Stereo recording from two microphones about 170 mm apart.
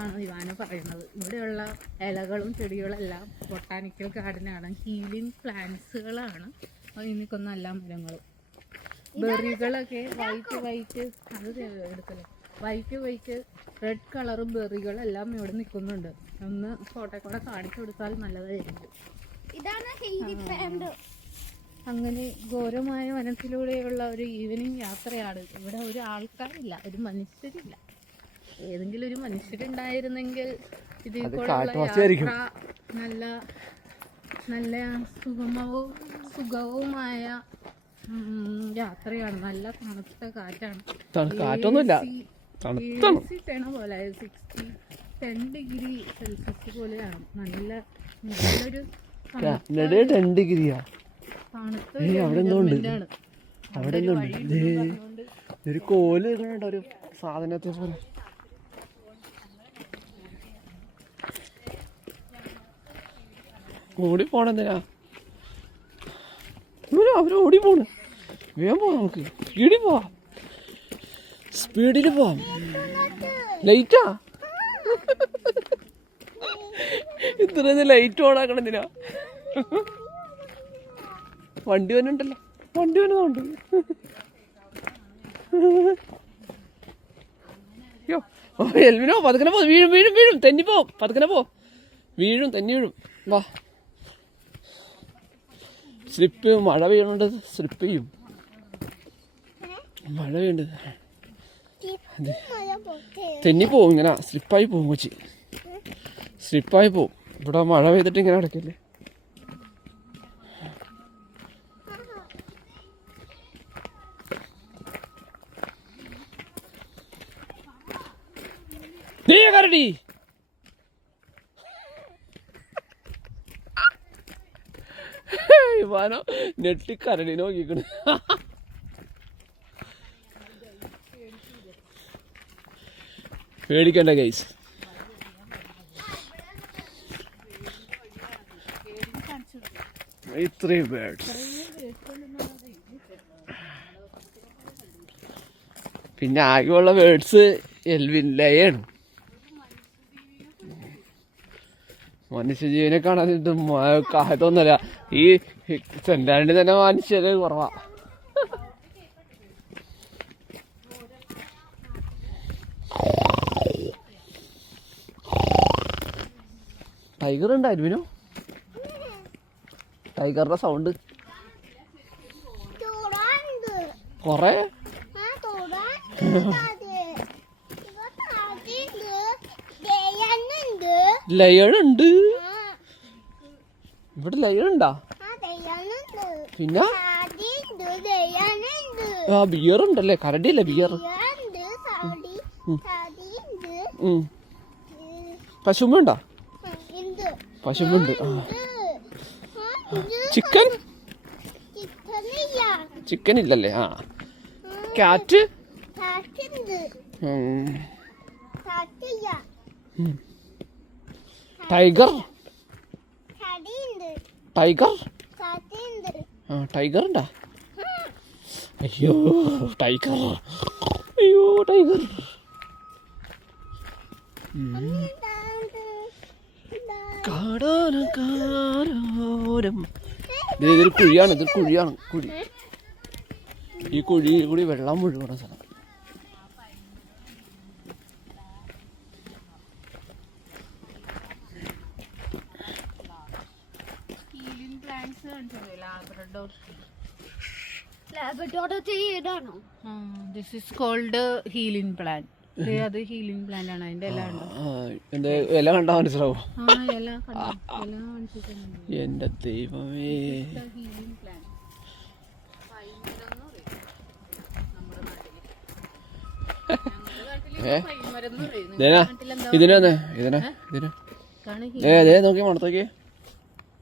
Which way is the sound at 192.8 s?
20° left (ahead or behind).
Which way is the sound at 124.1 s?
65° left (ahead or behind).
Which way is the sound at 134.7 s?
65° left (ahead or behind).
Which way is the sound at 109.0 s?
50° left (ahead or behind).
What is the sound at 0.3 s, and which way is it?
Speech, 55° left (ahead or behind).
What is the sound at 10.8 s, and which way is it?
Speech, 60° left (ahead or behind).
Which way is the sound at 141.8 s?
60° left (ahead or behind).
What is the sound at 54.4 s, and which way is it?
Speech, 15° right (ahead or behind).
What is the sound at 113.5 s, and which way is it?
Children playing, 60° left (ahead or behind).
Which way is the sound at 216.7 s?
45° right (ahead or behind).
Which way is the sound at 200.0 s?
20° left (ahead or behind).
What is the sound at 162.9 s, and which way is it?
Snoring, 25° right (ahead or behind).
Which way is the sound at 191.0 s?
30° left (ahead or behind).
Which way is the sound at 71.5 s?
40° right (ahead or behind).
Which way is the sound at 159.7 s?
55° left (ahead or behind).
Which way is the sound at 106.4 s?
50° right (ahead or behind).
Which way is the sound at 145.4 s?
55° left (ahead or behind).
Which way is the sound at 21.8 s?
50° left (ahead or behind).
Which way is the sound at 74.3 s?
25° left (ahead or behind).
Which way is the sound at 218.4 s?
40° right (ahead or behind).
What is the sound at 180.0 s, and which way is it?
Child singing, 30° left (ahead or behind).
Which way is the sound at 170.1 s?
25° right (ahead or behind).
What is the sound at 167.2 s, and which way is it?
Speech, 30° right (ahead or behind).